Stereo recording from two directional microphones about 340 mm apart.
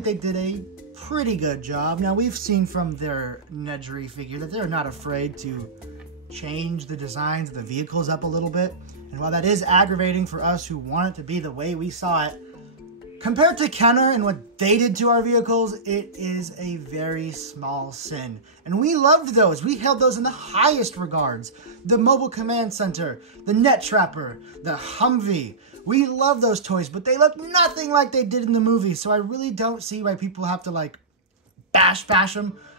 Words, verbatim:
They did a pretty good job. Now, we've seen from their Nedry figure that they're not afraid to change the designs of the vehicles up a little bit. And while that is aggravating for us who want it to be the way we saw it, compared to Kenner and what they did to our vehicles, it is a very small sin. And we loved those. We held those in the highest regards. The Mobile Command Center, the Net Trapper, the Humvee. We love those toys, but they look nothing like they did in the movie. So I really don't see why people have to like bash bash them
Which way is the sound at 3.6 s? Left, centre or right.
Centre.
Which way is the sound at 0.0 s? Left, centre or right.
Centre.